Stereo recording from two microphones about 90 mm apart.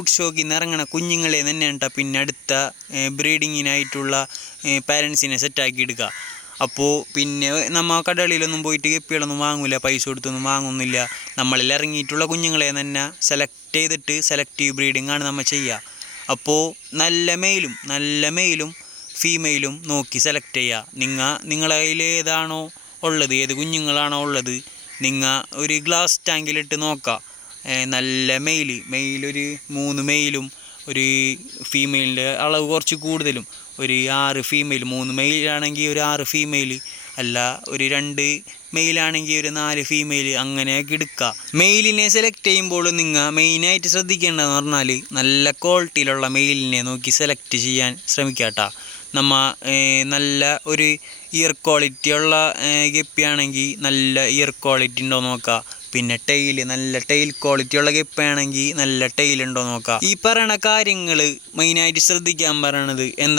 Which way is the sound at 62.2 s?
30° left (ahead or behind).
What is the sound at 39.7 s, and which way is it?
Speech, 5° left (ahead or behind).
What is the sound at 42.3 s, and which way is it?
A man's voice, 40° left (ahead or behind).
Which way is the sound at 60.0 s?
35° left (ahead or behind).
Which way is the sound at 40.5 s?
20° left (ahead or behind).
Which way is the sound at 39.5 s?
20° left (ahead or behind).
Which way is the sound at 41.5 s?
35° left (ahead or behind).